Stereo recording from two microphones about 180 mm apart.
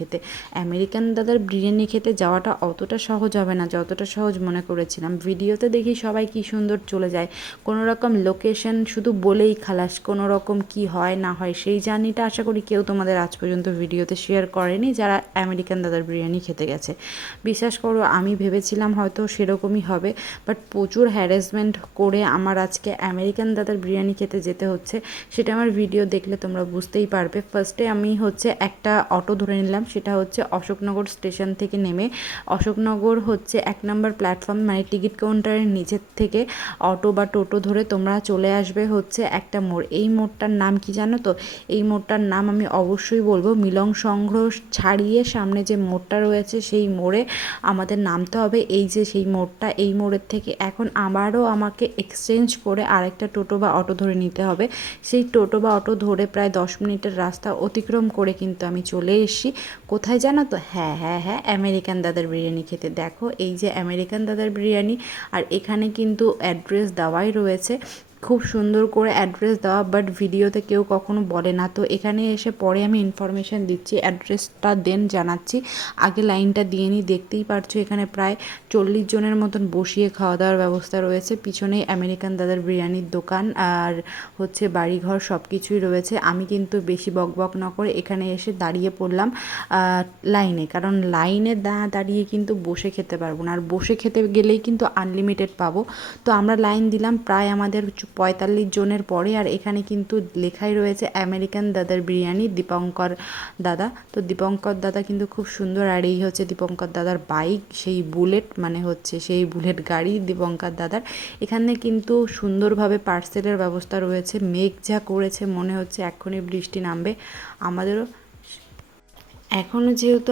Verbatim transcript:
খেতে। আমেরিকান দাদার বিরিয়ানি খেতে যাওয়াটা অতটা সহজ হবে না যতটা সহজ মনে করেছিলাম। ভিডিওতে দেখি সবাই কি সুন্দর চলে যায়, কোনো রকম লোকেশন শুধু বলেই খালাস, কোনো রকম কি হয় না হয় সেই জার্নিটা আশা করি কেউ তোমাদের আজ পর্যন্ত ভিডিওতে শেয়ার করেনি যারা আমেরিকান দাদার বিরিয়ানি খেতে গেছে। বিশ্বাস করো আমি ভেবেছিলাম হয়তো সেরকমই হবে, বাট প্রচুর হ্যারাসমেন্ট করে আমার আজকে আমেরিকান দাদার বিরিয়ানি খেতে যেতে হচ্ছে। সেটা আমার ভিডিও দেখলে তোমরা বুঝতেই পারবে। ফার্স্টে আমি হচ্ছে একটা অটো ধরে নিলাম, সেটা হচ্ছে অশোকনগর স্টেশন থেকে নেমে, অশোকনগর হচ্ছে এক নম্বর প্ল্যাটফর্ম মানে টিকিট কাউন্টারের নিচের থেকে অটো বা টোটো ধরে তোমরা চলে আসবে হচ্ছে একটা মোড়। এই মোড়টার নাম কি জানো তো? এই মোড়টার নাম আমি অবশ্যই বলবো, মিলন সংঘ ছাড়িয়ে সামনে যে মোড়টা রয়েছে সেই মোড়ে আমাদের নামতে হবে। এই যে সেই মোড়টা, এই মোড়ের থেকে এখন আবারও আমাকে এক্সচেঞ্জ করে আরেকটা টোটো বা অটো ধরে নিতে হবে। সেই টোটো বা অটো ধরে প্রায় দশ মিনিটের রাস্তা অতিক্রম করে কিন্তু আমি চলে এসেছি কোথায় জানো তো? হ্যাঁ হ্যাঁ হ্যাঁ আমেরিকান দাদার বিরিয়ানি খেতে। দেখো এই যে আমেরিকান দাদার বিরিয়ানি, আর এখানে কিন্তু অ্যাড্রেস দেওয়াই রয়েছে, খুব সুন্দর করে অ্যাড্রেস দেওয়া, বাট ভিডিওতে কেউ কখনো বলে না। তো এখানে এসে পরে আমি ইনফরমেশান দিচ্ছি, অ্যাড্রেসটা দেন জানাচ্ছি। আগে লাইনটা দিয়ে নিই। দেখতেই পারছো এখানে প্রায় চল্লিশ জনের মতন বসিয়ে খাওয়া দাওয়ার ব্যবস্থা রয়েছে। পিছনেই আমেরিকান দাদার বিরিয়ানির দোকান আর হচ্ছে বাড়িঘর সব কিছুই রয়েছে। আমি কিন্তু বেশি বক বক না করে এখানে এসে দাঁড়িয়ে পড়লাম লাইনে, কারণ লাইনে দা দাঁড়িয়ে কিন্তু বসে খেতে পারবো না, আর বসে খেতে গেলেই কিন্তু আনলিমিটেড পাবো। তো আমরা লাইন দিলাম প্রায় আমাদের পঁয়তাল্লিশ জনের পরে, আর এখানে কিন্তু লেখাই রয়েছে আমেরিকান দাদার বিরিয়ানি দীপঙ্কর দাদা। তো দীপঙ্কর দাদা কিন্তু খুব সুন্দর, আর এই হচ্ছে দীপঙ্কর দাদার বাইক, সেই বুলেট মানে হচ্ছে সেই বুলেট গাড়ি দীপঙ্কর দাদার। এখানে কিন্তু সুন্দরভাবে পার্সেলের ব্যবস্থা রয়েছে। মেঘ যা করেছে মনে হচ্ছে এক্ষুনি বৃষ্টি নামবে। আমাদেরও এখনও যেহেতু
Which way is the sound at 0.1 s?
20° right (ahead or behind).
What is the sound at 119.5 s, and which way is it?
Speech, 15° right (ahead or behind).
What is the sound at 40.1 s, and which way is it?
A woman's voice, 20° right (ahead or behind).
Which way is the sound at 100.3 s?
15° right (ahead or behind).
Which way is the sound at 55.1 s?
15° right (ahead or behind).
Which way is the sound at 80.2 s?
25° right (ahead or behind).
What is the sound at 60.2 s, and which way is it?
A woman's voice, 20° right (ahead or behind).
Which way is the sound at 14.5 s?
5° right (ahead or behind).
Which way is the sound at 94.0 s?
25° right (ahead or behind).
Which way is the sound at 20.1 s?
20° right (ahead or behind).